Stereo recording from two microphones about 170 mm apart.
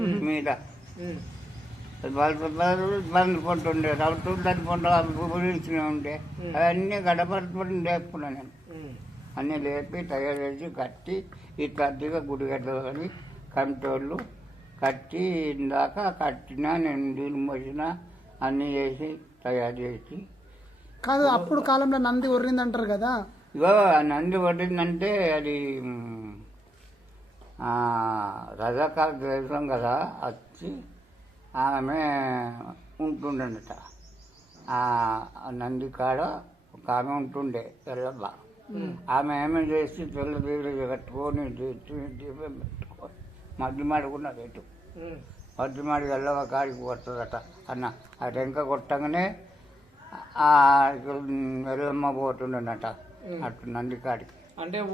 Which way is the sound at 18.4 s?
10° right (ahead or behind).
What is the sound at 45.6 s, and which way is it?
Speech, 5° right (ahead or behind).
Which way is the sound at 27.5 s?
10° right (ahead or behind).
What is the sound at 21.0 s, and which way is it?
A woman's voice, 25° left (ahead or behind).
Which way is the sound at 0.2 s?
5° right (ahead or behind).